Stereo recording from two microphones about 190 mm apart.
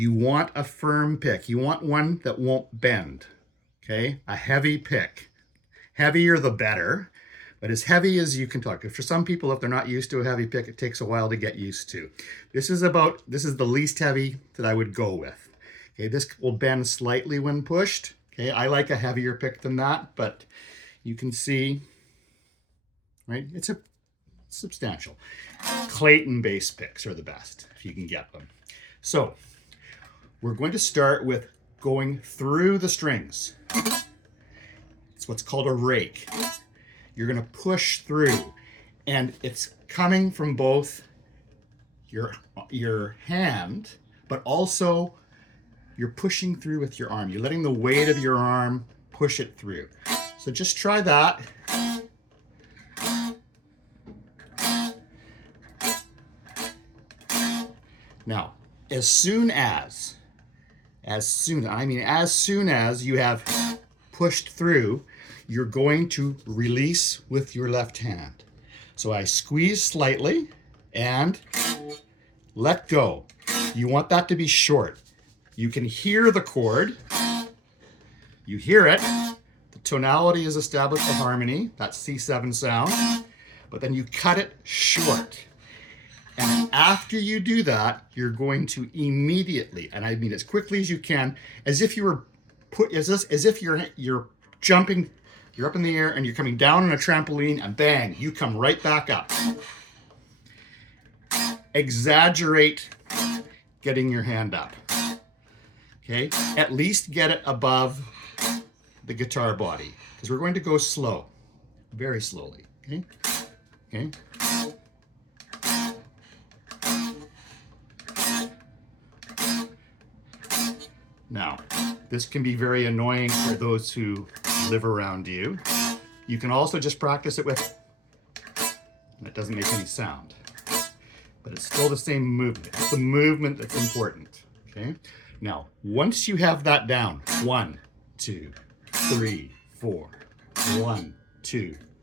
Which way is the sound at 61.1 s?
15° left (ahead or behind).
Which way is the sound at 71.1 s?
30° left (ahead or behind).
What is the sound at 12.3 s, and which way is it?
Speech, 15° left (ahead or behind).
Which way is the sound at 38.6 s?
15° left (ahead or behind).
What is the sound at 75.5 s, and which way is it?
Speech, 20° left (ahead or behind).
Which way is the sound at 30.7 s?
20° left (ahead or behind).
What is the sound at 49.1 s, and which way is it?
Speech, 20° left (ahead or behind).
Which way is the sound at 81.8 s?
15° left (ahead or behind).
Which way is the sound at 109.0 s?
15° left (ahead or behind).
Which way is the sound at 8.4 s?
60° right (ahead or behind).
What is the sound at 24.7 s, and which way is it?
Speech, 15° left (ahead or behind).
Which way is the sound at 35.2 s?
20° left (ahead or behind).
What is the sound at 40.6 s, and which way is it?
Speech, 15° left (ahead or behind).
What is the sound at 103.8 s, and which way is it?
Speech, 15° left (ahead or behind).